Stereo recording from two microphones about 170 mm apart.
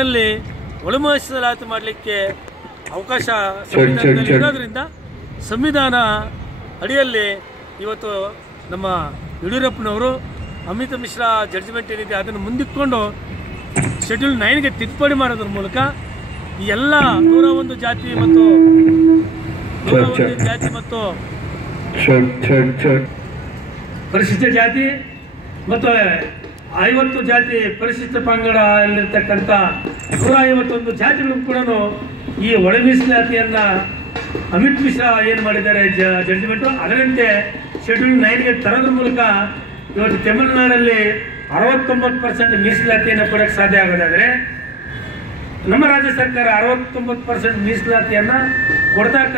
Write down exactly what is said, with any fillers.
ಒಳಮುಖ ಮಾಡಲಿಕ್ಕೆ ಅವಕಾಶ ಸಂವಿಧಾನದಲ್ಲಿ ಇರೋದ್ರಿಂದ ಸಂವಿಧಾನ ಅಡಿಯಲ್ಲಿ ಇವತ್ತು ನಮ್ಮ ಯಡಿಯೂರಪ್ಪನವರು ಅಮಿತ್ ಮಿಶ್ರಾ ಜಡ್ಜ್ಮೆಂಟ್ ಏನಿದೆ ಅದನ್ನು ಮುಂದಿಟ್ಕೊಂಡು ಶೆಡ್ಯೂಲ್ ನೈನ್ಗೆ ತಿದ್ದುಪಡಿ ಮಾಡೋದ್ರ ಮೂಲಕ ಈ ಎಲ್ಲ ನೂರ ಒಂದು ಜಾತಿ ಮತ್ತು ನೂರ ಒಂದು ಜಾತಿ ಮತ್ತು ಪರಿಶಿಷ್ಟ ಜಾತಿ ಮತ್ತು ಐವತ್ತು ಜಾತಿ ಪರಿಶಿಷ್ಟ ಪಂಗಡ ಅಲ್ಲಿರ್ತಕ್ಕಂಥ ನೂರ ಐವತ್ತೊಂದು ಜಾತಿಗಳು ಕೂಡ ಈ ಒಳ ಮೀಸಲಾತಿಯನ್ನ ಅಮಿತ್ ಮಿಶ್ರಾ ಏನು ಮಾಡಿದ್ದಾರೆ ಜಡ್ಜ್ಮೆಂಟು ಅದರಂತೆ ಶೆಡ್ಯೂಲ್ ನೈನ್ಗೆ ತರೋದ್ರ ಮೂಲಕ ಇವತ್ತು ತಮಿಳುನಾಡಲ್ಲಿ ಅರವತ್ತೊಂಬತ್ತು ಪರ್ಸೆಂಟ್ ಮೀಸಲಾತಿಯನ್ನು ಕೊಡೋಕ್ಕೆ ಸಾಧ್ಯ ಆಗೋದಾದರೆ ನಮ್ಮ ರಾಜ್ಯ ಸರ್ಕಾರ ಅರವತ್ತೊಂಬತ್ತು ಪರ್ಸೆಂಟ್ ಮೀಸಲಾತಿಯನ್ನು ಕೊಡ್ತಾ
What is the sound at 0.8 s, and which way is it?
Speech, 5° right (ahead or behind).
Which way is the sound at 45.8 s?
65° left (ahead or behind).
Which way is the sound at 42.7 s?
60° left (ahead or behind).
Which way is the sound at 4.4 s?
Centre (ahead or behind).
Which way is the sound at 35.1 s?
65° left (ahead or behind).